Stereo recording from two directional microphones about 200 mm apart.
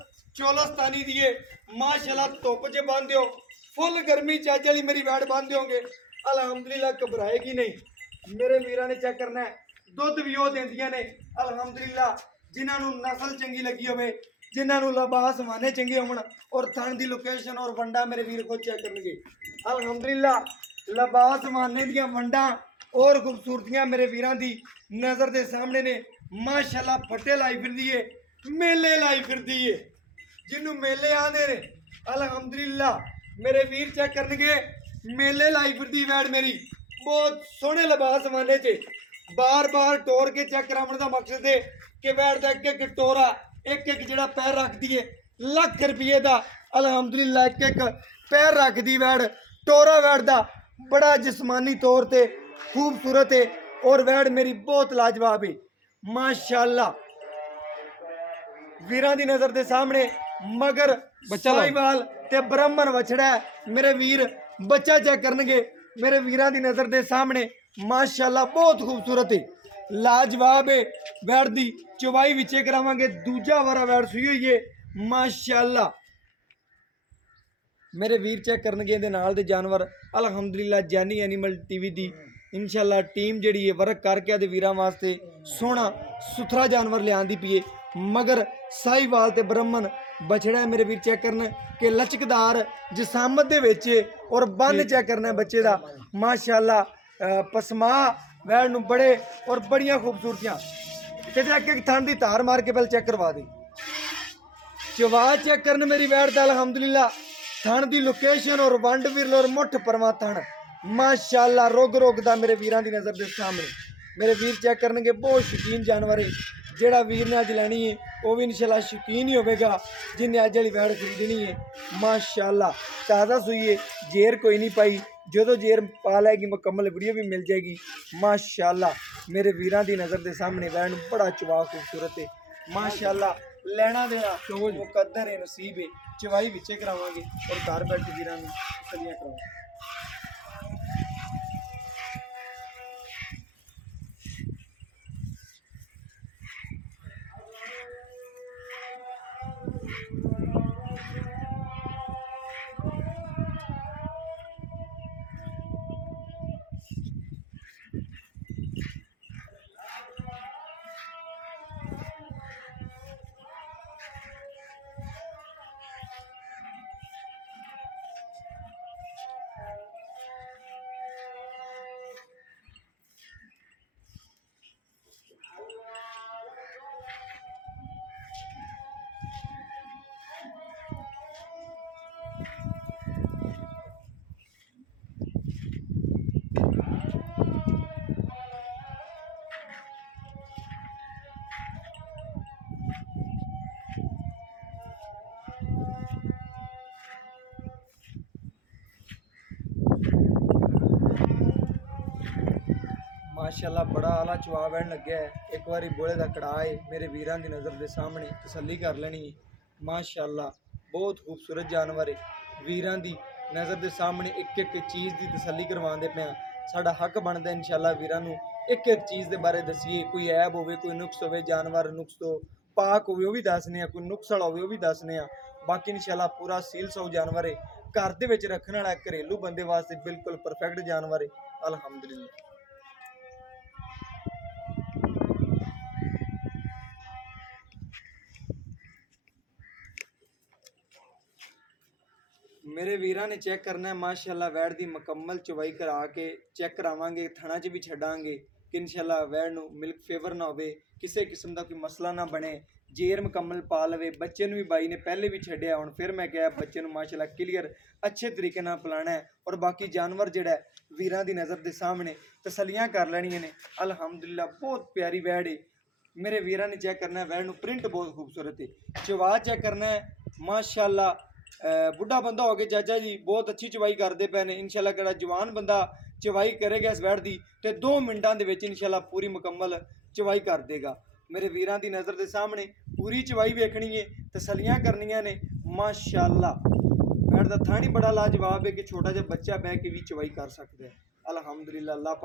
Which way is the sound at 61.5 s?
10° right (ahead or behind).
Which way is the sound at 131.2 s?
15° right (ahead or behind).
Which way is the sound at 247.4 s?
25° right (ahead or behind).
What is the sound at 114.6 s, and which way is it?
Speech, 20° right (ahead or behind).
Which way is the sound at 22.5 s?
55° right (ahead or behind).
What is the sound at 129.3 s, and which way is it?
Speech, 15° right (ahead or behind).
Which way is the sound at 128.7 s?
Centre (ahead or behind).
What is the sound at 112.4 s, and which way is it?
Speech, 20° right (ahead or behind).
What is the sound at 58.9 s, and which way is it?
A man's voice, 10° right (ahead or behind).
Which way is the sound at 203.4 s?
10° right (ahead or behind).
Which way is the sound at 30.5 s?
20° right (ahead or behind).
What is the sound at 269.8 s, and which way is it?
A man's voice, 25° right (ahead or behind).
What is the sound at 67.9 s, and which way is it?
A man's voice, 15° right (ahead or behind).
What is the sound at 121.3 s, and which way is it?
Speech, 25° right (ahead or behind).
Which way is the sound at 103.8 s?
5° left (ahead or behind).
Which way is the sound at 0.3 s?
25° right (ahead or behind).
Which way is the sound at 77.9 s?
20° right (ahead or behind).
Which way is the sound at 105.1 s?
25° right (ahead or behind).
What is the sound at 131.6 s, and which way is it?
Speech, centre (ahead or behind).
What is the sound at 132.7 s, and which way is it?
Speech, 15° right (ahead or behind).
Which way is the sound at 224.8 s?
15° right (ahead or behind).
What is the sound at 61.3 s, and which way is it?
Speech, 5° left (ahead or behind).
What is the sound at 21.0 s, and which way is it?
Speech, 15° right (ahead or behind).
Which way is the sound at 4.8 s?
20° right (ahead or behind).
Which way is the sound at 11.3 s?
15° left (ahead or behind).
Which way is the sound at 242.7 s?
30° right (ahead or behind).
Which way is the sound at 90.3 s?
25° right (ahead or behind).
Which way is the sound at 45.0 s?
30° right (ahead or behind).